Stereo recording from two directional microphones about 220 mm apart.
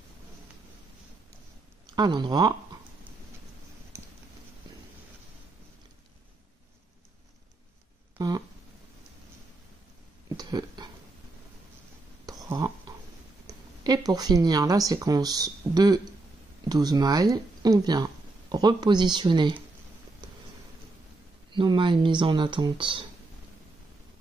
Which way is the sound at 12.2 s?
15° right (ahead or behind).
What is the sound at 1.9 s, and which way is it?
Speech, 20° right (ahead or behind).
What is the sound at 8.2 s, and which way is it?
Speech, 15° right (ahead or behind).